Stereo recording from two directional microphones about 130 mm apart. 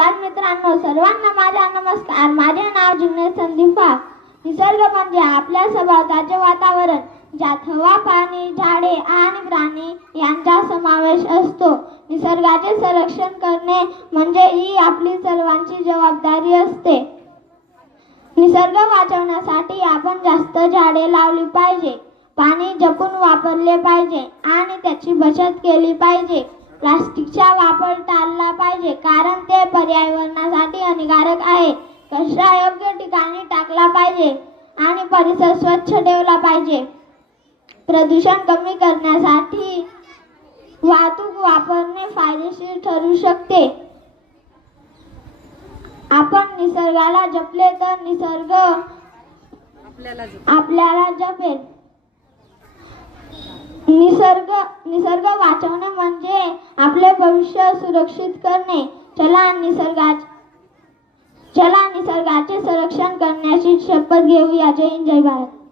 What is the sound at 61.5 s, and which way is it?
A child's voice, 40° right (ahead or behind).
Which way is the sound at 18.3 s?
40° right (ahead or behind).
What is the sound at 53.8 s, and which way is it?
A child's voice, 40° right (ahead or behind).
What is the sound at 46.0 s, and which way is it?
A child's voice, 40° right (ahead or behind).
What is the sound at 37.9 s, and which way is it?
A child's voice, 40° right (ahead or behind).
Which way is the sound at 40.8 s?
40° right (ahead or behind).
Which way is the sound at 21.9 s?
40° right (ahead or behind).